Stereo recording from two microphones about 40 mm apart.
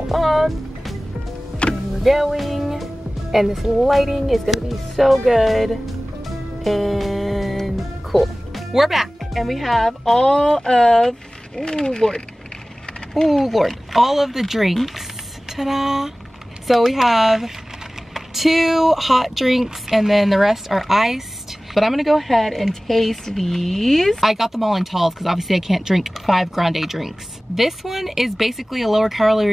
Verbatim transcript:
on, and we're going, and this lighting is gonna be so good and cool. We're back, and we have all of, oh Lord, oh Lord, all of the drinks, ta-da. So we have two hot drinks, and then the rest are iced. But I'm gonna go ahead and taste these. I got them all in talls because obviously I can't drink five grande drinks. This one is basically a lower calorie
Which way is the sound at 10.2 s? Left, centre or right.
Centre.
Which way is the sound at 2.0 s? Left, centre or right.
Centre.